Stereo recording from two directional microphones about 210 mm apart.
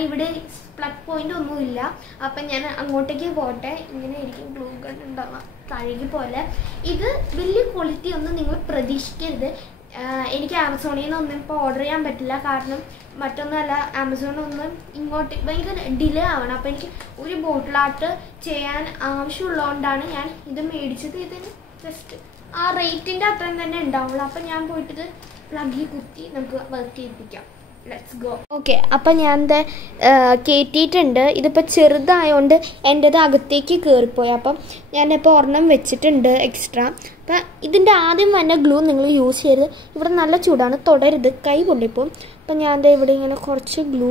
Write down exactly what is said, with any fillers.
ഇവിടെ plug point ഒന്നുമില്ല. അപ്പം ഞാൻ അങ്ങോട്ടേക്ക് പോട്ടെ. ഇങ്ങനെ ആയിരിക്കും ഗ്ലൂ ഗൺ ഉണ്ടാവുക, കഴുകി പോലെ. ഇത് വലിയ ക്വാളിറ്റി ഒന്നും നിങ്ങൾ പ്രതീക്ഷിക്കരുത്. എനിക്ക് ആമസോണിൽ നിന്നൊന്നും ഇപ്പോൾ ഓർഡർ ചെയ്യാൻ പറ്റില്ല. കാരണം മറ്റൊന്നുമല്ല, ആമസോണൊന്നും ഇങ്ങോട്ട് ഭയങ്കര ഡിലേ ആവണം. അപ്പോൾ എനിക്ക് ഒരു ബോട്ടിലാട്ട് ചെയ്യാൻ ആവശ്യമുള്ളതുകൊണ്ടാണ് ഞാൻ ഇത് മേടിച്ചത്. ഇതിന് ജസ്റ്റ് ആ റേറ്റിൻ്റെ അത്രയും തന്നെ ഉണ്ടാവുള്ളൂ. അപ്പം ഞാൻ പോയിട്ടിത് പ്ലഗിൽ കുത്തി നമുക്ക് വർക്ക് ചെയ്യിപ്പിക്കാം. Let's go. ഓക്കെ, അപ്പം ഞാൻ ഇത് കയറ്റിയിട്ടുണ്ട്. ഇതിപ്പോൾ ചെറുതായതുകൊണ്ട് എൻ്റെത് അകത്തേക്ക് കയറിപ്പോയി. അപ്പം ഞാനിപ്പോൾ ഒരെണ്ണം വെച്ചിട്ടുണ്ട് എക്സ്ട്രാ. അപ്പം ഇതിൻ്റെ ആദ്യം വന്ന ഗ്ലൂ നിങ്ങൾ യൂസ് ചെയ്യരുത്. ഇവിടെ നല്ല ചൂടാണ്, തൊടരുത്, കൈ പൊള്ളിപ്പോൾ. അപ്പം ഞാൻ എന്താ ഇവിടെ ഇങ്ങനെ കുറച്ച് ഗ്ലൂ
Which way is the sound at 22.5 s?
10° left (ahead or behind).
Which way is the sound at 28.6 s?
30° right (ahead or behind).